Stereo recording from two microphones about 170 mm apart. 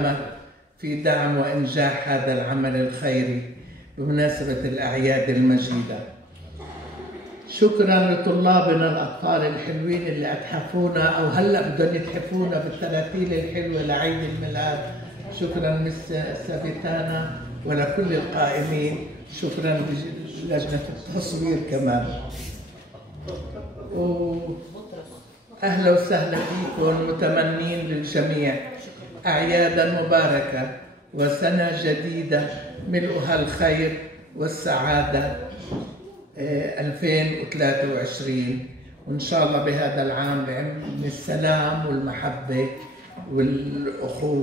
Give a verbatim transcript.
في دعم وإنجاح هذا العمل الخيري بمناسبة الأعياد المجيدة. شكرا لطلابنا الأطفال الحلوين اللي أتحفونا أو هلأ بدهم يتحفونا بالتراتيل الحلوة لعيد الميلاد. شكرا مس سابيتانا ولكل القائمين. شكرا لجنة التصوير كمان. وأهلا وسهلا فيكم، متمنين للجميع أعيادا مباركة وسنة جديدة ملؤها الخير والسعادة ألفين وثلاثة وعشرين، وإن شاء الله بهذا العام بعمل السلام والمحبة والأخوة.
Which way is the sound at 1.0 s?
60° right (ahead or behind).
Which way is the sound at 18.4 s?
60° right (ahead or behind).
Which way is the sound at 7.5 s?
60° right (ahead or behind).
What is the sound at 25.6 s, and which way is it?
Speech, 60° right (ahead or behind).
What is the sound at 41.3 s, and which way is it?
Speech, 60° right (ahead or behind).